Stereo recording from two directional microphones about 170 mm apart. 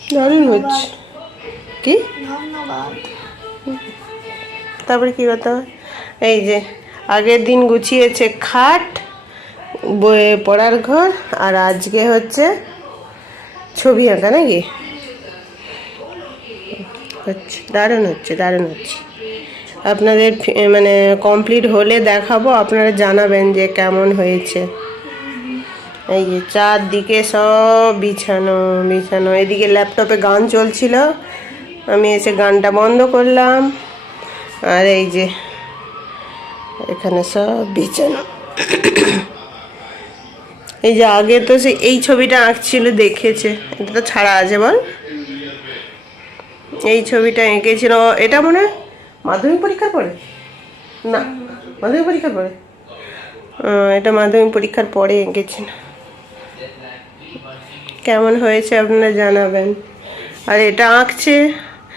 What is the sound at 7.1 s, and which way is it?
Speech, 5° right (ahead or behind).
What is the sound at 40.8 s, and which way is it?
Speech, 5° left (ahead or behind).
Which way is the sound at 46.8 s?
Centre (ahead or behind).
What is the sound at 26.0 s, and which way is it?
Speech, 10° right (ahead or behind).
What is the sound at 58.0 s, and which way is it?
A woman's voice, centre (ahead or behind).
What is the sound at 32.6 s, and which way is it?
Speech, 10° right (ahead or behind).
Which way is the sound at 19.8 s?
25° right (ahead or behind).